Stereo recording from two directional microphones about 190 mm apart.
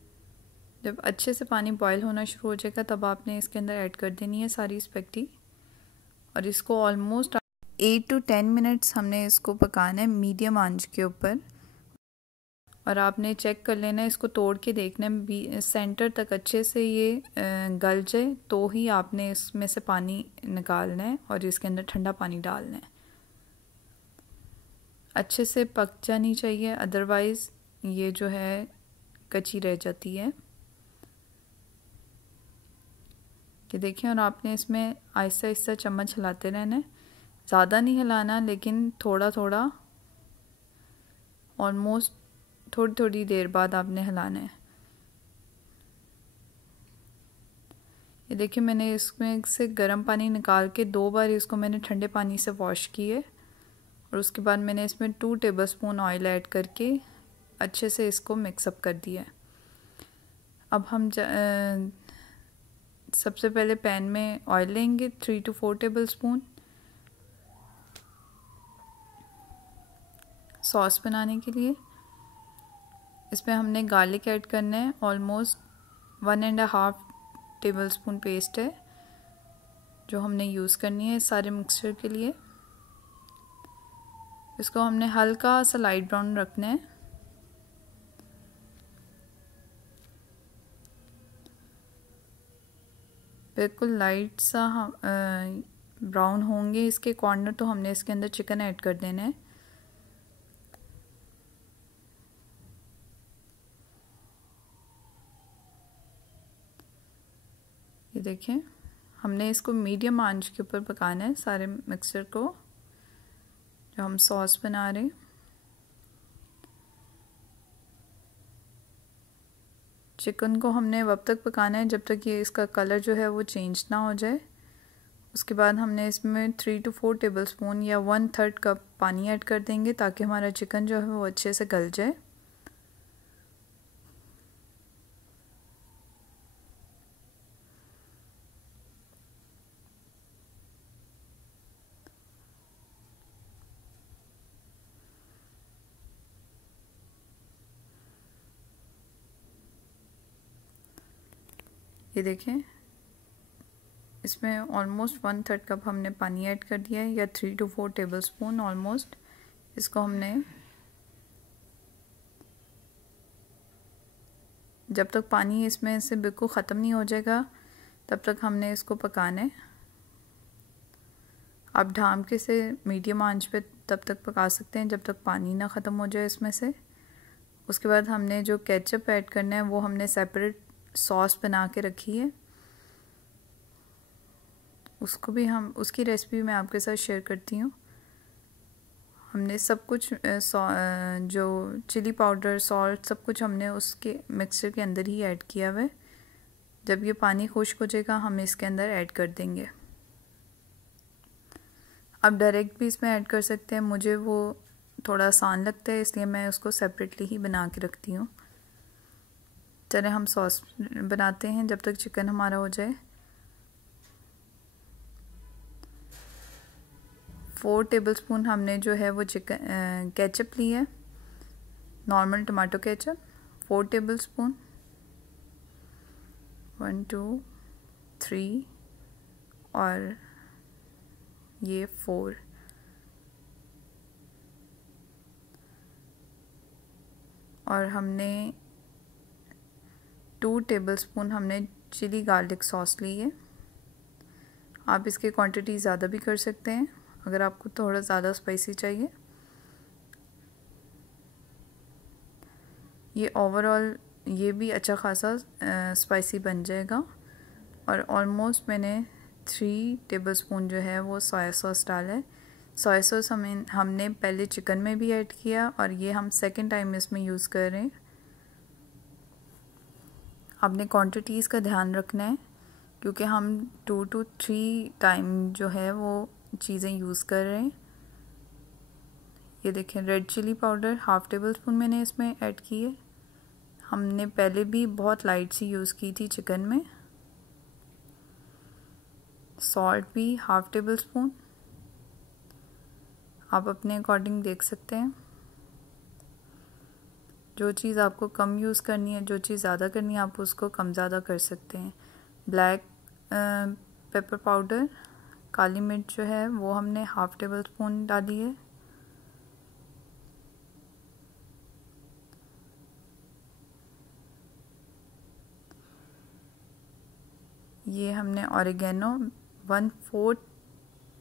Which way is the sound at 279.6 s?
25° left (ahead or behind).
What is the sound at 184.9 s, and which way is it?
Speech, 30° left (ahead or behind).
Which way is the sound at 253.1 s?
25° left (ahead or behind).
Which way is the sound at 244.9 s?
25° left (ahead or behind).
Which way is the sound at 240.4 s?
25° left (ahead or behind).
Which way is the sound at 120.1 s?
25° left (ahead or behind).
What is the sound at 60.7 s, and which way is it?
A woman's voice, 25° left (ahead or behind).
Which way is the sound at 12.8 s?
25° left (ahead or behind).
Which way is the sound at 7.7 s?
50° left (ahead or behind).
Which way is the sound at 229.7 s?
25° left (ahead or behind).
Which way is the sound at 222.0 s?
25° left (ahead or behind).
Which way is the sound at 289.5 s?
25° left (ahead or behind).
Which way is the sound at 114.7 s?
25° left (ahead or behind).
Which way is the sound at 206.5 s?
25° left (ahead or behind).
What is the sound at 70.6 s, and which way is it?
Speech, 25° left (ahead or behind).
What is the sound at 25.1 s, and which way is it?
Speech, 25° left (ahead or behind).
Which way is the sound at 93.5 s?
25° left (ahead or behind).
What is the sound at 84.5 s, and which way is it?
Speech, 25° left (ahead or behind).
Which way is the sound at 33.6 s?
25° left (ahead or behind).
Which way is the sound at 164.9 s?
30° left (ahead or behind).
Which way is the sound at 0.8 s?
25° left (ahead or behind).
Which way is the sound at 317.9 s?
20° left (ahead or behind).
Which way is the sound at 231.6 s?
25° left (ahead or behind).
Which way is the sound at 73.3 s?
25° left (ahead or behind).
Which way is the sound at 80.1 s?
25° left (ahead or behind).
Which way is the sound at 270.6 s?
25° left (ahead or behind).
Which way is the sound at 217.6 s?
25° left (ahead or behind).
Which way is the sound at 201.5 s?
35° left (ahead or behind).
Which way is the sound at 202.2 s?
25° left (ahead or behind).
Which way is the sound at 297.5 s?
20° left (ahead or behind).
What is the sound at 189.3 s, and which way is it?
Speech, 30° left (ahead or behind).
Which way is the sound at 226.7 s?
25° left (ahead or behind).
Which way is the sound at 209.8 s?
30° left (ahead or behind).